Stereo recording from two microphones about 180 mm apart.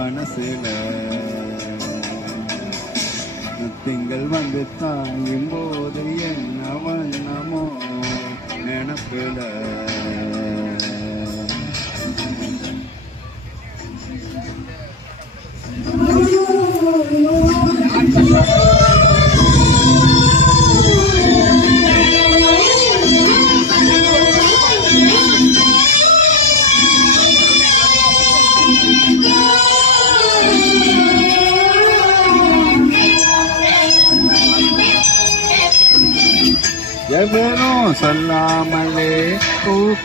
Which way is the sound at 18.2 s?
35° left (ahead or behind).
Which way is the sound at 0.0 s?
20° left (ahead or behind).